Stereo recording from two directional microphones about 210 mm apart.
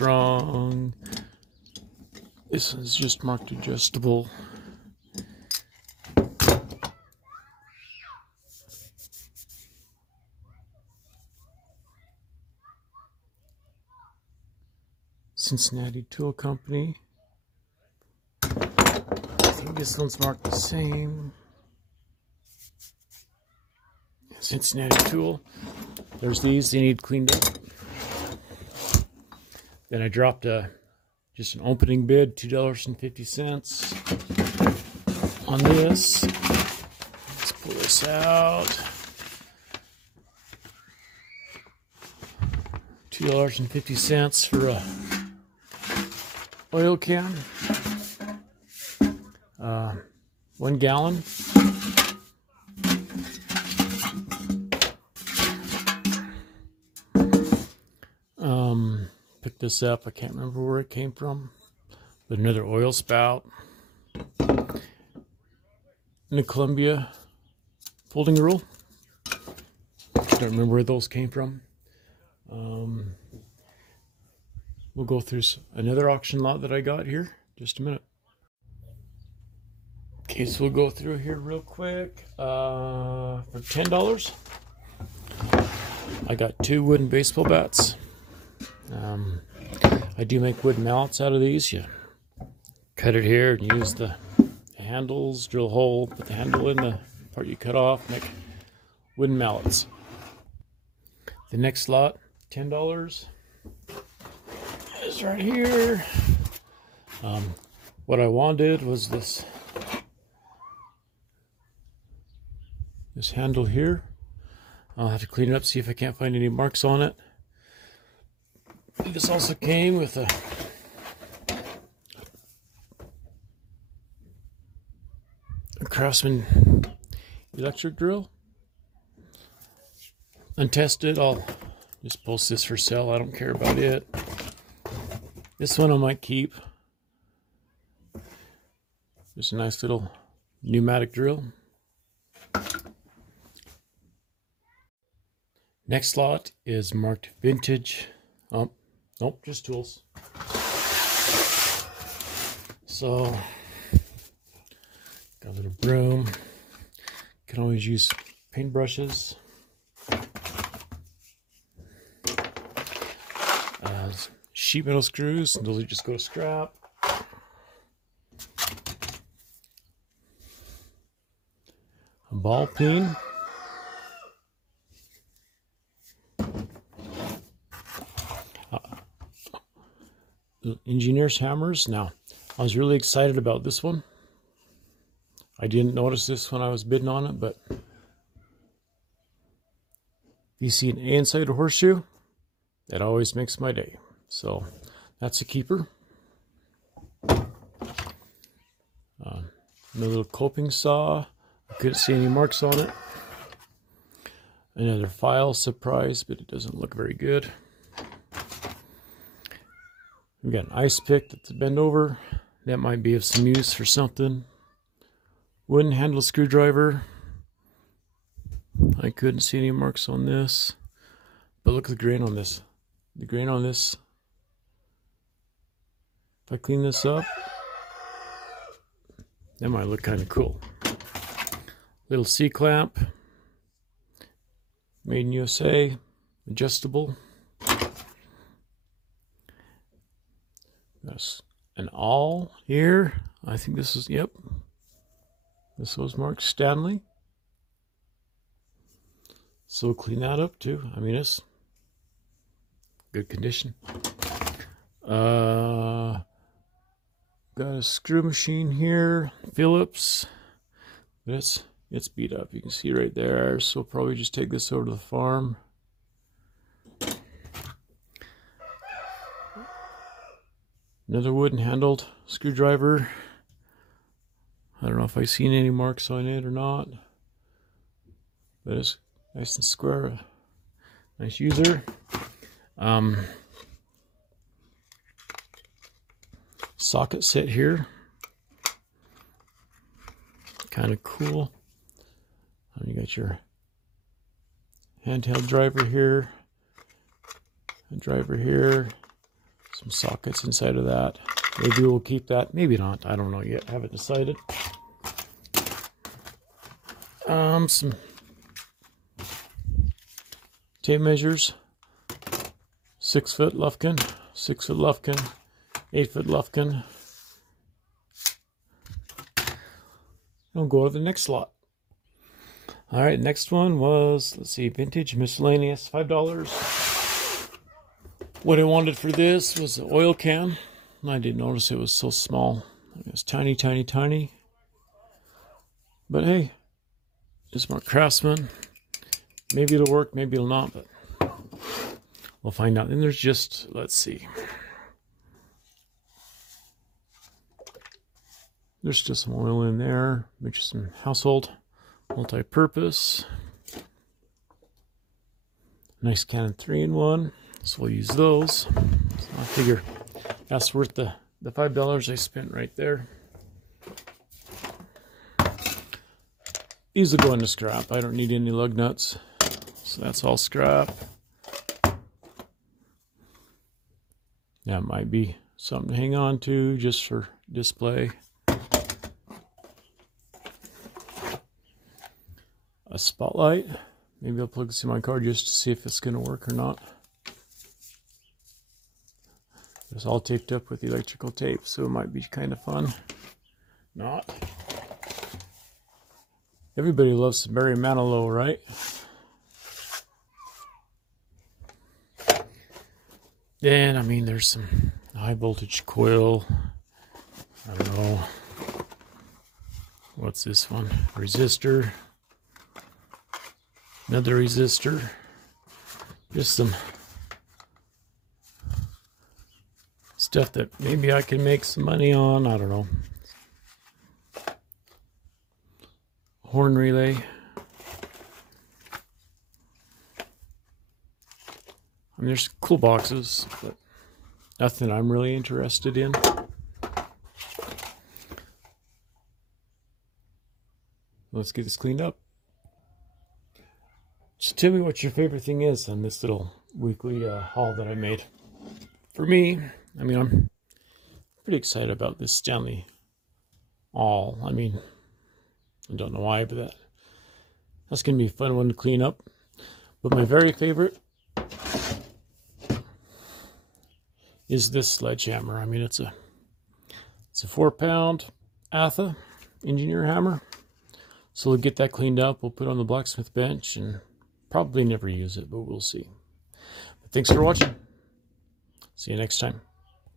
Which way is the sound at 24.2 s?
20° right (ahead or behind).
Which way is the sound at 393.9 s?
50° right (ahead or behind).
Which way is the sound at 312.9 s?
25° right (ahead or behind).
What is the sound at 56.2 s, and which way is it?
Music, 55° right (ahead or behind).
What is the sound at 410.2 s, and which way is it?
Speech, 50° right (ahead or behind).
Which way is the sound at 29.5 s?
45° right (ahead or behind).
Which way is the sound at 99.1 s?
25° right (ahead or behind).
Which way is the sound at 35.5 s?
25° right (ahead or behind).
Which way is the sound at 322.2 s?
50° right (ahead or behind).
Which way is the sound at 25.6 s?
40° right (ahead or behind).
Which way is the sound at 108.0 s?
45° right (ahead or behind).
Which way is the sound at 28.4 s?
35° right (ahead or behind).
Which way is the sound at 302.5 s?
50° right (ahead or behind).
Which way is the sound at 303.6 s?
35° right (ahead or behind).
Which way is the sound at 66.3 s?
25° right (ahead or behind).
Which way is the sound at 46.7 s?
20° right (ahead or behind).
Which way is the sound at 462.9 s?
25° right (ahead or behind).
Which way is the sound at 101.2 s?
50° right (ahead or behind).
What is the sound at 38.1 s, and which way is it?
Speech, 45° right (ahead or behind).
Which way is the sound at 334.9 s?
30° right (ahead or behind).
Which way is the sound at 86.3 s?
30° right (ahead or behind).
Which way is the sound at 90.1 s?
35° right (ahead or behind).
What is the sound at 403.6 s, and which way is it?
Speech, 55° right (ahead or behind).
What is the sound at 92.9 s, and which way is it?
Speech, 40° right (ahead or behind).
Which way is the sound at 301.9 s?
25° right (ahead or behind).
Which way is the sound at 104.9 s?
35° right (ahead or behind).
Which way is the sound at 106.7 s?
40° right (ahead or behind).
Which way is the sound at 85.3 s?
35° right (ahead or behind).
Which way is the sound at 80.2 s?
35° right (ahead or behind).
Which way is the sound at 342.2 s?
50° right (ahead or behind).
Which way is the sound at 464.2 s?
30° right (ahead or behind).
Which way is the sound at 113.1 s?
35° right (ahead or behind).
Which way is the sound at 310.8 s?
25° right (ahead or behind).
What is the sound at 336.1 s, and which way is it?
Speech, 30° right (ahead or behind).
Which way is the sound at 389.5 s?
20° right (ahead or behind).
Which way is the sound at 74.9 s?
35° right (ahead or behind).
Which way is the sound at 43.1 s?
40° right (ahead or behind).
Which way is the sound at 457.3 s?
30° right (ahead or behind).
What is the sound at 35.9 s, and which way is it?
Speech, 40° right (ahead or behind).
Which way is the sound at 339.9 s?
30° right (ahead or behind).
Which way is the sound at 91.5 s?
30° right (ahead or behind).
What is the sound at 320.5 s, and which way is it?
Speech, 30° right (ahead or behind).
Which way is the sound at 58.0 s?
40° right (ahead or behind).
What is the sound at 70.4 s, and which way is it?
Speech, 35° right (ahead or behind).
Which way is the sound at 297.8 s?
25° right (ahead or behind).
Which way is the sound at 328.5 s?
35° right (ahead or behind).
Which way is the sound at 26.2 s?
25° right (ahead or behind).